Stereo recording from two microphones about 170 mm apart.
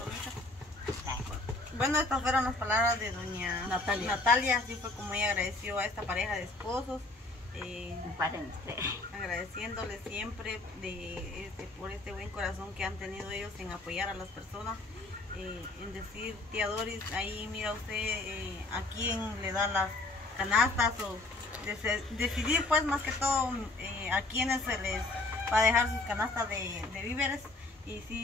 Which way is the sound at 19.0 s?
10° right (ahead or behind).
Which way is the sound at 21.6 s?
5° right (ahead or behind).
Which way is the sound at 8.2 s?
15° right (ahead or behind).